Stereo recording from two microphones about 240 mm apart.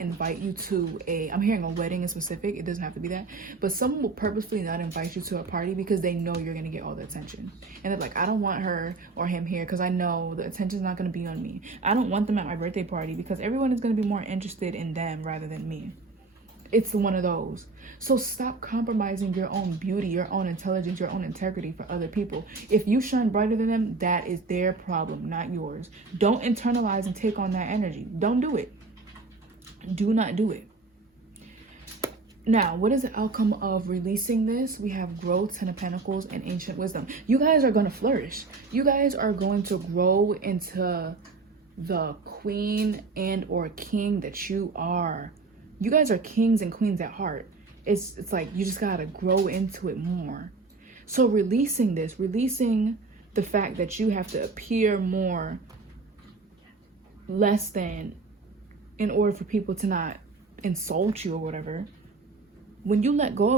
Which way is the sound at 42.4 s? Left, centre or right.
Right.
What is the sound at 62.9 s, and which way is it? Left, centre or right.
Speech, right.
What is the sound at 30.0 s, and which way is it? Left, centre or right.
Speech, right.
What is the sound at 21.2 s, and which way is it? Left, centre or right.
Speech, right.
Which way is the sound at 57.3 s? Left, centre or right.
Right.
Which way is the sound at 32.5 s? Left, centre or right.
Right.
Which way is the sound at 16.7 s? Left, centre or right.
Right.